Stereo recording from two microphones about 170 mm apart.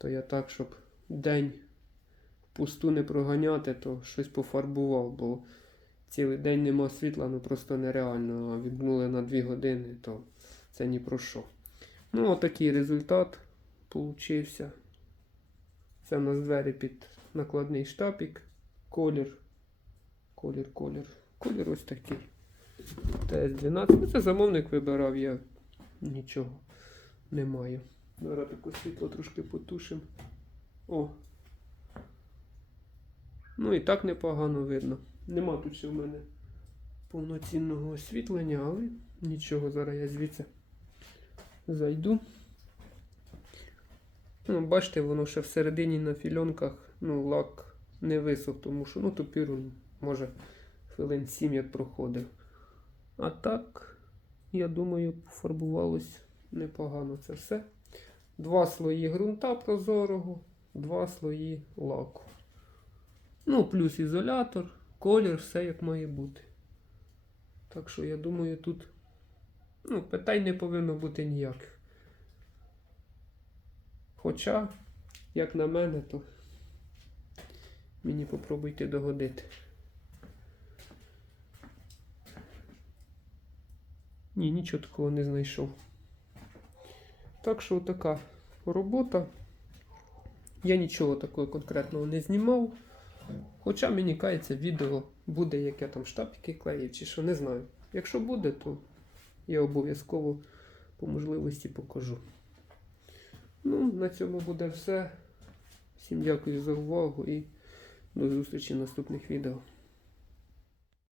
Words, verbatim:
То я так, щоб день пусту не проганяти, то щось пофарбував, бо цілий день нема світла, ну просто нереально. А вімкнули на дві години, то це ні про що. Ну, отакий результат получився. Це у нас двері під накладний штапік. Колір. Колір, колір. Колір ось такий. Т С дванадцять. Ну, це замовник вибирав, я нічого не маю. Зараз таке світло трошки потушимо. О! Ну і так непогано видно. Нема тут ще в мене повноцінного освітлення, але нічого, зараз я звідси зайду. Ну, бачите, воно ще всередині на фільонках, ну, лак не висох, тому що, ну, тупіру, може, хвилин сім як проходив. А так, я думаю, пофарбувалось непогано це все. Два слої ґрунта прозорого, два слої лаку. Ну, плюс ізолятор, колір, все як має бути. Так що, я думаю, тут, ну, питань не повинно бути ніяких. Хоча, як на мене, то мені попробуйте догодити. Ні, нічого такого не знайшов. Так що така робота. Я нічого такого конкретного не знімав. Хоча мені кається, відео буде, як я там штапики клеїв чи що, не знаю. Якщо буде, то я обов'язково по можливості покажу. Ну, на цьому буде все. Всім дякую за увагу і до зустрічі в наступних відео.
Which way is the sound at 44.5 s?
10° left (ahead or behind).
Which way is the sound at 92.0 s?
10° left (ahead or behind).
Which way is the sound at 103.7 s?
15° left (ahead or behind).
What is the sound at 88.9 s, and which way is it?
Speech, 15° left (ahead or behind).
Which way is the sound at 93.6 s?
15° left (ahead or behind).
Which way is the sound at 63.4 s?
15° left (ahead or behind).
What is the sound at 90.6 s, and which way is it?
Speech, 15° left (ahead or behind).